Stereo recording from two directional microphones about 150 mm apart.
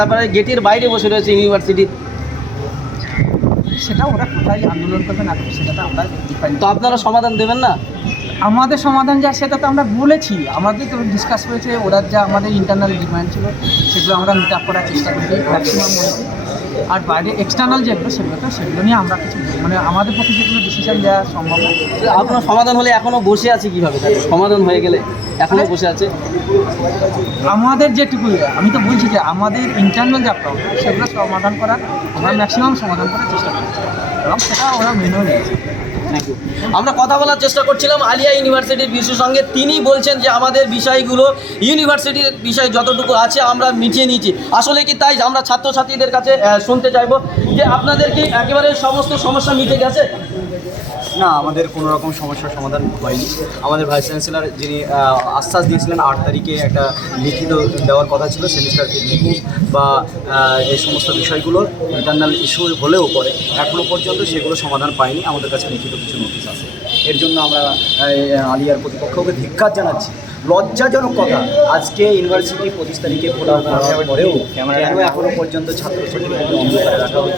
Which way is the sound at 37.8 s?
35° right (ahead or behind).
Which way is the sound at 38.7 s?
35° right (ahead or behind).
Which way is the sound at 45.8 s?
10° right (ahead or behind).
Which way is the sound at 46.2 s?
10° left (ahead or behind).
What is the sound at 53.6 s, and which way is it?
Speech, 5° left (ahead or behind).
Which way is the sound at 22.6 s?
35° left (ahead or behind).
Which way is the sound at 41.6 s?
40° right (ahead or behind).